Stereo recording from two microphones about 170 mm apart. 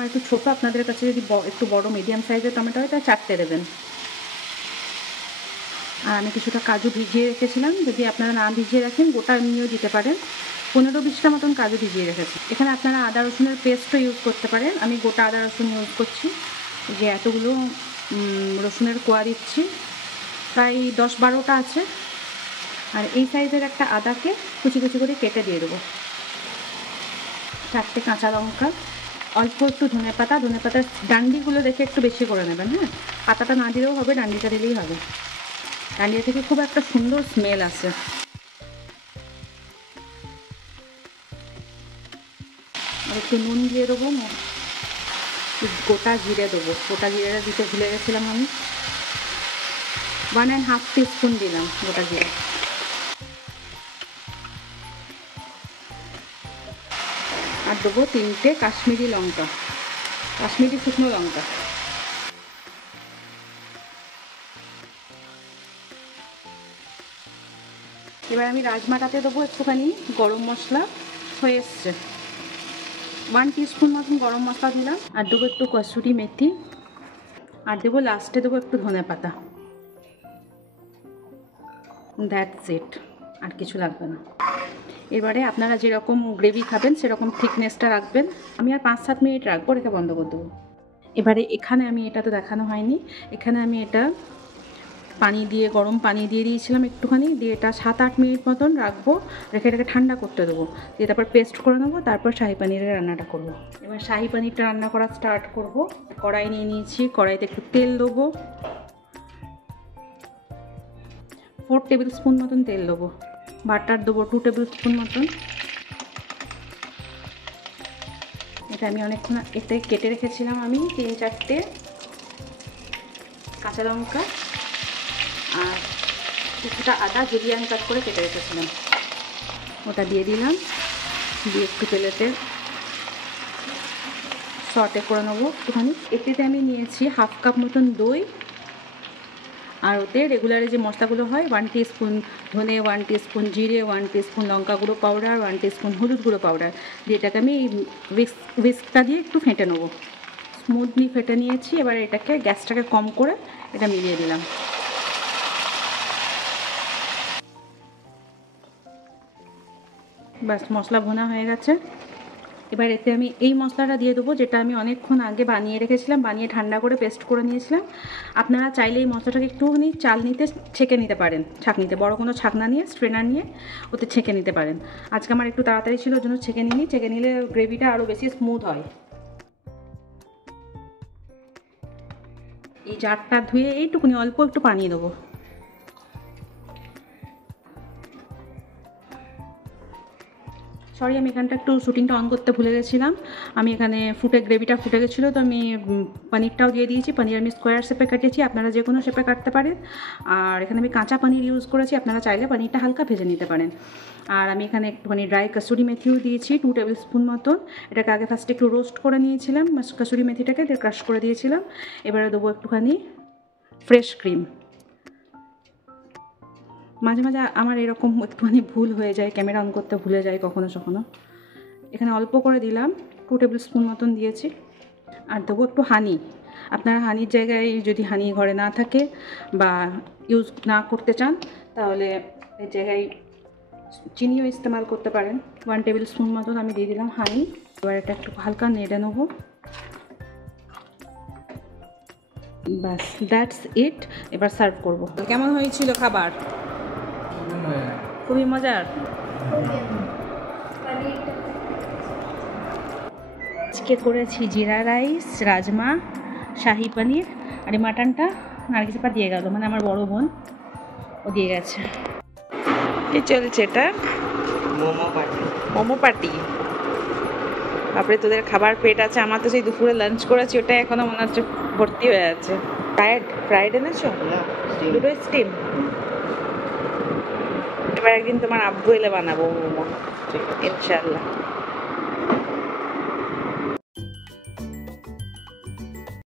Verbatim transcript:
একটু ছোটো, আপনাদের কাছে যদি একটু বড় মিডিয়াম সাইজের টমেটো হয় তাহলে চারটে দেবেন। আর আমি কিছুটা কাজু ভিজিয়ে রেখেছিলাম, যদি আপনারা না ভিজিয়ে রাখেন গোটা এমনিও দিতে পারেন। পনেরো বিশটা মতন কাজু ভিজিয়ে রেখেছি। এখানে আপনারা আদা রসুনের পেস্টও ইউজ করতে পারেন, আমি গোটা আদা রসুন ইউজ করছি। যে এতগুলো রসুনের কোয়া দিচ্ছি, প্রায় দশ বারোটা আছে। আর এই সাইজের একটা আদাকে কুচি কুচি করে কেটে দিয়ে দেবো। চারটে কাঁচা লঙ্কা, অল্প একটু ধনে পাতা, ধনে পাতার ডান্ডিগুলো দেখে একটু বেশি করে নেবেন। হ্যাঁ, পাতাটা না দিলেও হবে, ডান্ডিটা দিলেই হবে। ডান্ডিটা থেকে খুব একটা সুন্দর স্মেল আসে। আর একটু নুন দিয়ে দেবো, গোটা জিরে দেবো। গোটা জিরেটা দিতে ভুলে গেছিলাম আমি, ওয়ান অ্যান্ড হাফ টিস্পুন দিলাম গোটা জিরে। আর দেবো তিনটে কাশ্মীরি লঙ্কা, কাশ্মীরি শুকনো লঙ্কা। এবার আমি রাজমাটাতে দেবো একটুখানি গরম মশলা, হয়ে এসছে। ওয়ান টিস্পুন মতন গরম মশলা দিলাম। আর দেবো একটু কসুরি মেথি, আর দেবো লাস্টে দেবো একটু ধনে পাতা। দ্যাটস ইট, আর কিছু লাগবে না। এবারে আপনারা যেরকম গ্রেভি খাবেন সেরকম থিকনেসটা রাখবেন। আমি আর পাঁচ সাত মিনিট রাখবো, রেখে বন্ধ করে দেবো। এবারে এখানে আমি এটা তো দেখানো হয়নি, এখানে আমি এটা পানি দিয়ে গরম পানি দিয়ে দিয়েছিলাম একটুখানি, দিয়ে এটা সাত আট মিনিট মতন রাখবো, রেখে এটাকে ঠান্ডা করতে দেবো। দিয়ে তারপর পেস্ট করে নেবো, তারপর শাহি পানিরের রান্নাটা করবো। এবার শাহি পানিরটা রান্না করা স্টার্ট করব। কড়াই নিয়ে নিয়েছি, কড়াইতে একটু তেল দেবো, ফোর টেবিল স্পুন মতন তেল দেবো। বাটার দেবো টু টেবিল স্পুন মতন। এটা আমি অনেকক্ষণ এতে কেটে রেখেছিলাম আমি তিন চারটে কাঁচা লঙ্কা আর কিছুটা আদা জুলিয়ান কাট করে কেটে রেখেছিলাম, ওটা দিয়ে দিলাম। দিয়ে একটু তেলেতে সটে করে নেবো একটুখানি। এতে আমি নিয়েছি হাফ কাপ মতন দই, আর ওতে রেগুলারে যে মশলাগুলো হয় ওয়ান টিস্পুন ধনে, ওয়ান টিস্পুন জিরে, ওয়ান টিস্পুন লঙ্কা গুঁড়ো পাউডার, ওয়ান টিস্পুন হলুদ গুঁড়ো পাউডার দিয়ে এটাকে আমি উইস্ক উইস্কটা দিয়ে একটু ফেটে নেবো। স্মুথলি ফেটে নিয়েছি। এবার এটাকে গ্যাসটাকে কম করে এটা মিলিয়ে দিলাম। বাস মশলা ভুনা হয়ে গেছে। এবার এতে আমি এই মশলাটা দিয়ে দেবো, যেটা আমি অনেকক্ষণ আগে বানিয়ে রেখেছিলাম, বানিয়ে ঠান্ডা করে পেস্ট করে নিয়েছিলাম। আপনারা চাইলে এই মশলাটাকে একটুখানি চালনিতে ছেঁকে নিতে পারেন, ছাঁকনিতে বড় কোনো ছাঁকনা নিয়ে স্ট্রেনার নিয়ে ওতে ছেঁকে নিতে পারেন। আজকে আমার একটু তাড়াতাড়ি ছিল ওর জন্য ছেঁকে নিই, ছেঁকে নিলে গ্রেভিটা আরও বেশি স্মুথ হয়। এই জারটা ধুয়ে এইটুকুনি অল্প একটু পানি দেবো। সরি, আমি এখানটা একটু শুটিংটা অন করতে ভুলে গেছিলাম। আমি এখানে ফুটে গ্রেভিটা ফুটে গেছিলো, তো আমি পনিরটাও দিয়ে দিয়েছি। পনির আমি স্কোয়ার শেপে কেটেছি, আপনারা যে কোনো শেপে কাটতে পারেন। আর এখানে আমি কাঁচা পনির ইউজ করেছি, আপনারা চাইলে পনিরটা হালকা ভেজে নিতে পারেন। আর আমি এখানে একটুখানি ড্রাই কসুরি মেথিও দিয়েছি টু টেবিল স্পুন মতন। এটাকে আগে ফার্স্টে একটু রোস্ট করে নিয়েছিলাম, কসুরি মেথিটাকে দিয়ে ক্রাশ করে দিয়েছিলাম। এবারে দেবো একটুখানি ফ্রেশ ক্রিম। মাঝে মাঝে আমার এরকম একটুখানি ভুল হয়ে যায়, ক্যামেরা অন করতে ভুলে যায় কখনো কখনো। এখানে অল্প করে দিলাম, টু টেবিল স্পুন মতন দিয়েছি। আর দেবো একটু হানি। আপনারা হানির জায়গায় যদি হানি ঘরে না থাকে বা ইউজ না করতে চান তাহলে এর জায়গায় চিনিও ইস্তেমাল করতে পারেন। ওয়ান টেবিল স্পুন মতন আমি দিয়ে দিলাম হানি। এবার এটা একটু হালকা নেড়ে নেবো। ব্যাস, দ্যাটস ইট। এবার সার্ভ করবো। কেমন হয়েছিল খাবার? খুবই মজার। আজকে করেছি জিরা রাইস, রাজমা, শাহি পনির, আর এই মাটনটা নারকেল চাপা দিয়ে গেল, মানে আমার বড় বোন ও দিয়ে গেছে। কি চলছে এটা? মোমো পার্টি। মোমো পার্টি। তারপরে তোদের খাবার পেট আছে, আমার তো সেই দুপুরে লাঞ্চ করেছি, ওটা এখনো মনে হচ্ছে ভর্তি হয়ে আছে। ফ্রাইড ফ্রাইড এনেছো? দুটোই স্টিম। এবার একদিন তোমার আব্বু এলে বানাবো মোমো, ইনশাআল্লাহ।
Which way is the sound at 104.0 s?
65° left (ahead or behind).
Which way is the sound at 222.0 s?
85° left.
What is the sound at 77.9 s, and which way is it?
A woman's voice, 75° left (ahead or behind).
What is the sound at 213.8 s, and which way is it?
A woman's voice, centre (ahead or behind).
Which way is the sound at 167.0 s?
80° left.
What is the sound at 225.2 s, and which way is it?
A woman's voice, 90° left.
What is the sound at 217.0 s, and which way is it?
A woman's voice, 75° left (ahead or behind).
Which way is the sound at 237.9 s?
90° left.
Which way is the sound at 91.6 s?
85° left.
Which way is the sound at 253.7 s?
30° left (ahead or behind).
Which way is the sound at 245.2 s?
20° right (ahead or behind).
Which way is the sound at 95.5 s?
90° left.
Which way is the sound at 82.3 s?
90° left.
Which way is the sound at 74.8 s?
90° left.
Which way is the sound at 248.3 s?
10° right (ahead or behind).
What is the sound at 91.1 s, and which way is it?
Speech, centre (ahead or behind).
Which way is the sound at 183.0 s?
85° left.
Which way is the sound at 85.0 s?
90° left.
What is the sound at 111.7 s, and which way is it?
Speech, 90° left.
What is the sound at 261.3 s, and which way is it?
Speech, 5° left (ahead or behind).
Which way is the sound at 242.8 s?
55° left (ahead or behind).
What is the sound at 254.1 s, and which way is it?
A woman's voice, 25° left (ahead or behind).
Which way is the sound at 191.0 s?
90° left.